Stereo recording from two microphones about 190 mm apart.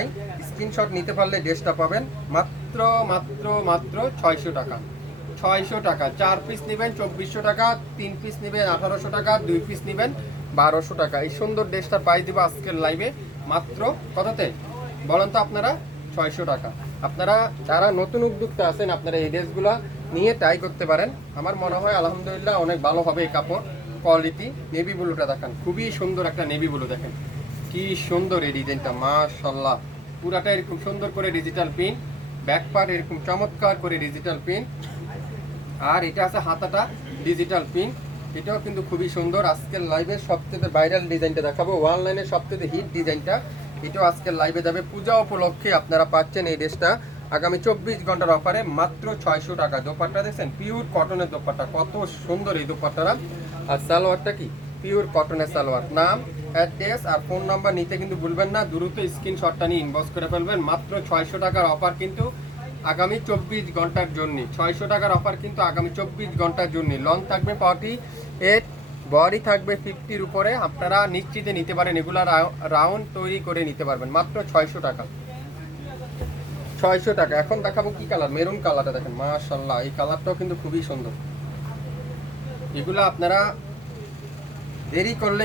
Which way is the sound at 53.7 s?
10° left (ahead or behind).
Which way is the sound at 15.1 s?
20° left (ahead or behind).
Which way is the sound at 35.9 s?
20° left (ahead or behind).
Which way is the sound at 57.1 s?
15° left (ahead or behind).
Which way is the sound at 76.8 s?
15° left (ahead or behind).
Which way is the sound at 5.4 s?
20° left (ahead or behind).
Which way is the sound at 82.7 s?
20° left (ahead or behind).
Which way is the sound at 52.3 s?
20° left (ahead or behind).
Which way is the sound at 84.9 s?
15° left (ahead or behind).